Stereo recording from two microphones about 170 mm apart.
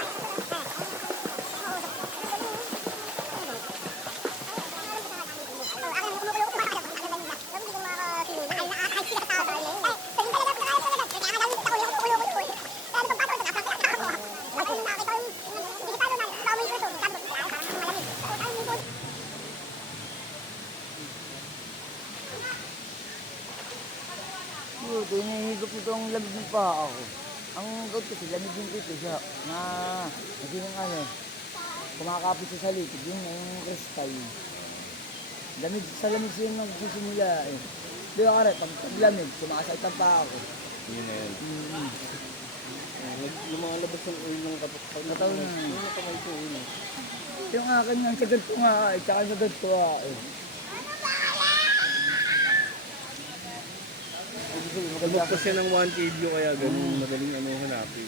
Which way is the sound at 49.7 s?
50° left (ahead or behind).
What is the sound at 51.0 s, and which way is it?
Music, 15° right (ahead or behind).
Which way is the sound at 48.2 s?
75° left (ahead or behind).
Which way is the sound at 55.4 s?
70° right (ahead or behind).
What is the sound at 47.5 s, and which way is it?
Speech, 90° left.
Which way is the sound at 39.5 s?
75° left (ahead or behind).